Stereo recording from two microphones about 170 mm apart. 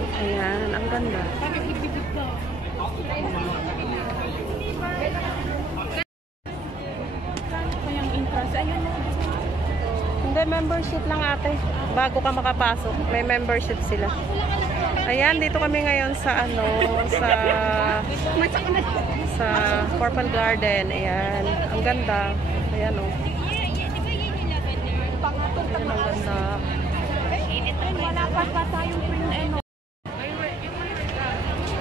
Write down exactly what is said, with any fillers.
Ayan, ang ganda. Kayang entrance. Ayan. Hindi, membership lang ate. Bago ka makapasok, may membership sila. Ayan, dito kami ngayon sa ano, sa sa Purple Garden. Ayan, ang ganda. Ayan o. Oh. Ayan, ang ganda. Wala pa pa tayong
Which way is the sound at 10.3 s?
15° left (ahead or behind).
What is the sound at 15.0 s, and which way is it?
Speech, 10° left (ahead or behind).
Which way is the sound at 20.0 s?
10° left (ahead or behind).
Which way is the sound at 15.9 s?
10° left (ahead or behind).